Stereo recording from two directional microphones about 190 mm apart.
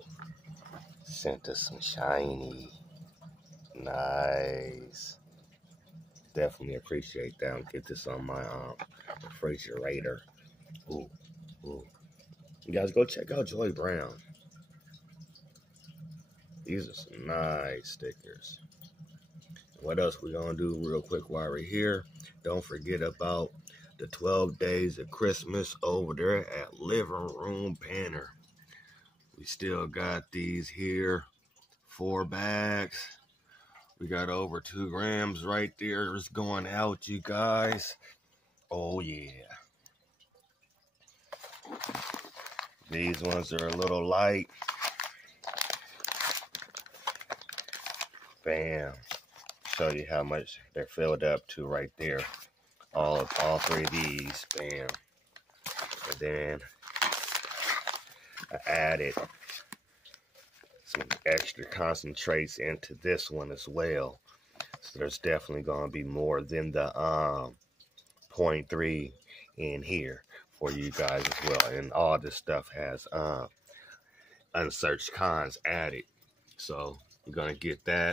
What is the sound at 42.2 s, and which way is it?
Speech, 5° left (ahead or behind).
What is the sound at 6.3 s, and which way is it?
Speech, 10° left (ahead or behind).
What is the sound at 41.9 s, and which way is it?
Dog, centre (ahead or behind).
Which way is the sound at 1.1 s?
5° left (ahead or behind).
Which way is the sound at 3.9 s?
5° left (ahead or behind).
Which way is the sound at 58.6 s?
Centre (ahead or behind).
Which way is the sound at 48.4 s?
Centre (ahead or behind).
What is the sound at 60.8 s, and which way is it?
Speech, centre (ahead or behind).